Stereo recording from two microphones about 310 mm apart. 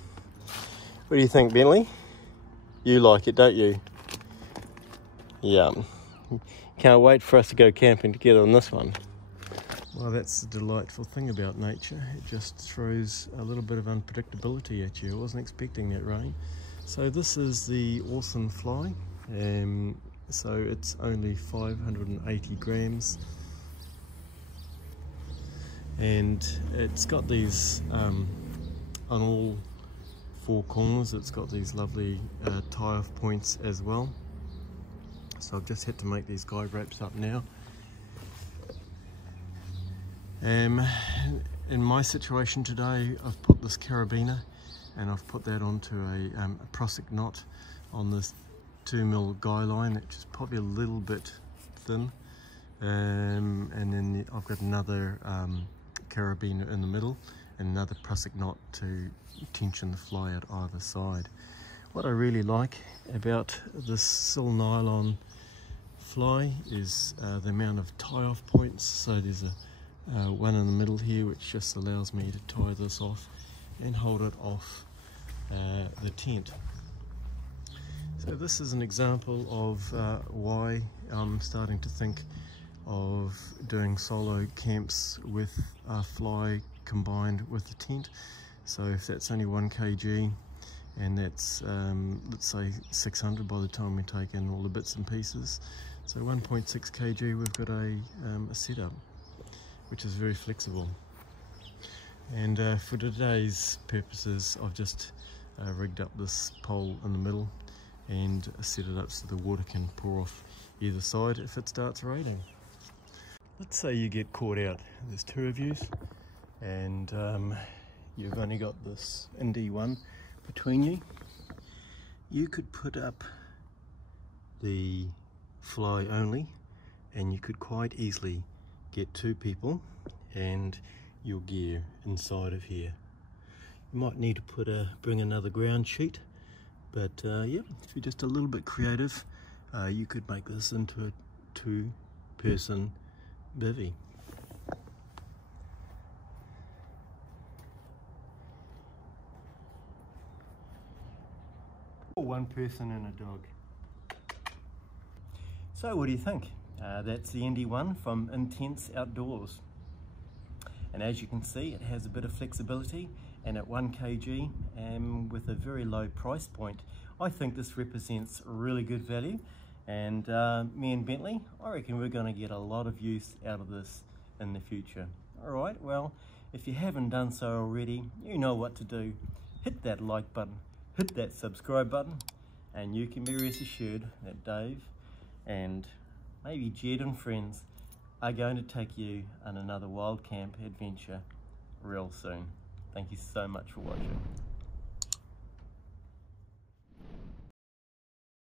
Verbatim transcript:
What do you think, Bentley? You like it, don't you? Yeah. Can't wait for us to go camping together on this one. Well, that's the delightful thing about nature. It just throws a little bit of unpredictability at you. I wasn't expecting that rain. So this is the Orson fly. Um, so it's only five hundred eighty grams. And it's got these, um, on all four corners, it's got these lovely uh, tie-off points as well. So I've just had to make these guy ropes up now. Um, in my situation today, I've put this carabiner and I've put that onto a, um, a Prusik knot on this two mil guy line, which is probably a little bit thin. Um, and then the, I've got another um, carabiner in the middle and another Prusik knot to tension the fly at either side. What I really like about this Sil Nylon fly is uh, the amount of tie-off points. So there's a uh, one in the middle here which just allows me to tie this off and hold it off uh, the tent. So this is an example of uh, why I'm starting to think of doing solo camps with a fly combined with the tent. So if that's only one kilogram and that's um, let's say six hundred by the time we take in all the bits and pieces, so one point six kilograms we've got a, um, a setup which is very flexible. And uh, for today's purposes I've just uh, rigged up this pole in the middle and set it up so the water can pour off either side if it starts raining. Let's say you get caught out, there's two of you and um, you've only got this Indy one between you. You could put up the fly only and you could quite easily get two people and your gear inside of here. You might need to put a bring another ground sheet, but uh, yeah, if you're just a little bit creative, uh, you could make this into a two person bivvy. Or one person and a dog. So what do you think? Uh, that's the Indy one from Intense Outdoors. And as you can see, it has a bit of flexibility, and at one kilogram and with a very low price point, I think this represents really good value. And uh, me and Bentley, I reckon we're going to get a lot of use out of this in the future. Alright, well, if you haven't done so already, you know what to do. Hit that like button, hit that subscribe button, and you can be rest assured that Dave and maybe Jed and friends are going to take you on another wild camp adventure real soon. Thank you so much for watching.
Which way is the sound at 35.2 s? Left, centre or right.
Centre.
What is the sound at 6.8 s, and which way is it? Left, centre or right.
Speech, left.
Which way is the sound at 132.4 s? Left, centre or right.
Centre.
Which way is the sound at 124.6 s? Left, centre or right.
Centre.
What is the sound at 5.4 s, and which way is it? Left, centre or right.
Speech, centre.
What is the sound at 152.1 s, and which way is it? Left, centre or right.
Speech, centre.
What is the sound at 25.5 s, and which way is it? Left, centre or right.
Speech, centre.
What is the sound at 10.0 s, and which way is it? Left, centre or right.
Speech, centre.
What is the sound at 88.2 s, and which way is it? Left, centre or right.
Speech, centre.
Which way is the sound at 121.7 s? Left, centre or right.
Centre.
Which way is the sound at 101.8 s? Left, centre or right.
Centre.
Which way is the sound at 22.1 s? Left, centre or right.
Centre.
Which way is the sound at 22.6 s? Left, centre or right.
Centre.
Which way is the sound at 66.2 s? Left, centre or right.
Centre.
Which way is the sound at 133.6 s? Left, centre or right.
Centre.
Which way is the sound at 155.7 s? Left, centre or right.
Centre.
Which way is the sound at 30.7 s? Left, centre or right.
Centre.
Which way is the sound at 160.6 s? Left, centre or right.
Centre.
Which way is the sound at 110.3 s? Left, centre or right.
Centre.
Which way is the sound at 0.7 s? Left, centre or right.
Centre.